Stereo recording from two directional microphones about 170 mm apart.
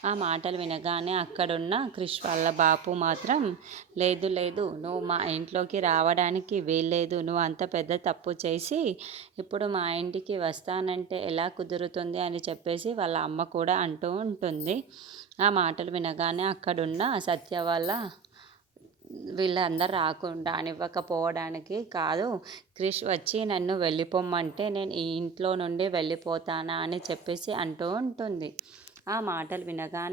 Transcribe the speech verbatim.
ఆ మాటలు వినగానే అక్కడున్న క్రిష్ వాళ్ళ బాపు మాత్రం లేదు లేదు నువ్వు మా ఇంట్లోకి రావడానికి వీల్లేదు, నువ్వు అంత పెద్ద తప్పు చేసి ఇప్పుడు మా ఇంటికి వస్తానంటే ఎలా కుదురుతుంది అని చెప్పేసి వాళ్ళ అమ్మ కూడా అంటూ ఉంటుంది. ఆ మాటలు వినగానే అక్కడున్న సత్య వాళ్ళ వీళ్ళందరూ రాకుండా రానివ్వకపోవడానికి కాదు, క్రిష్ వచ్చి నన్ను వెళ్ళిపోమ్మంటే నేను ఈ ఇంట్లో నుండి వెళ్ళిపోతానా అని చెప్పేసి అంటూ ఉంటుంది. ఆ మాటలు వినగానే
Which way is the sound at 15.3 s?
40° right (ahead or behind).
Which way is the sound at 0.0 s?
40° right (ahead or behind).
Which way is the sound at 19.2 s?
25° right (ahead or behind).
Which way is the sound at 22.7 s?
35° right (ahead or behind).